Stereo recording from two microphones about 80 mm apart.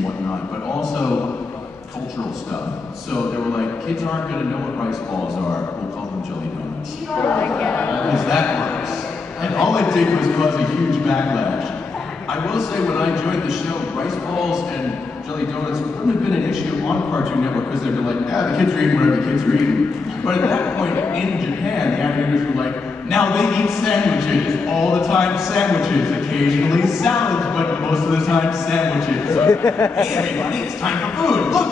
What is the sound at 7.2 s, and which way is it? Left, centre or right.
A woman's voice, left.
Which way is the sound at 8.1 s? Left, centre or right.
Centre.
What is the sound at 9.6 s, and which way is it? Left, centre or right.
A man's voice, centre.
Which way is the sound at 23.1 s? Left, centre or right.
Centre.